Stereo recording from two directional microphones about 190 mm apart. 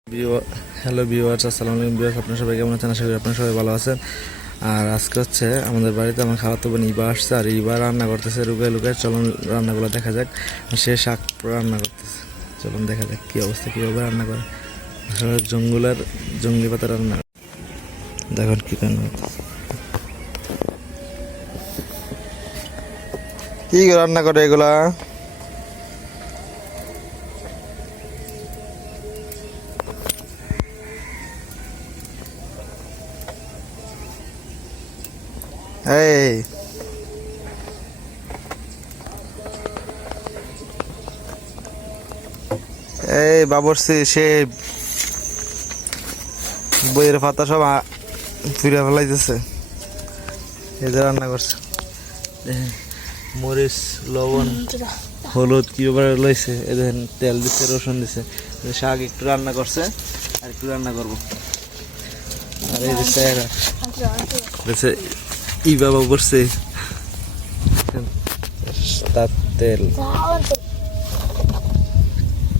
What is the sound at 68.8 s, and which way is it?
Music, centre (ahead or behind).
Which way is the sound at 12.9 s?
5° left (ahead or behind).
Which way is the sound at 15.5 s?
5° right (ahead or behind).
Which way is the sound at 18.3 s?
5° left (ahead or behind).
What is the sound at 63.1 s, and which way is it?
Speech, 10° right (ahead or behind).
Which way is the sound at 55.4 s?
5° left (ahead or behind).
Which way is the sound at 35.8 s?
5° left (ahead or behind).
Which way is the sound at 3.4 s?
25° right (ahead or behind).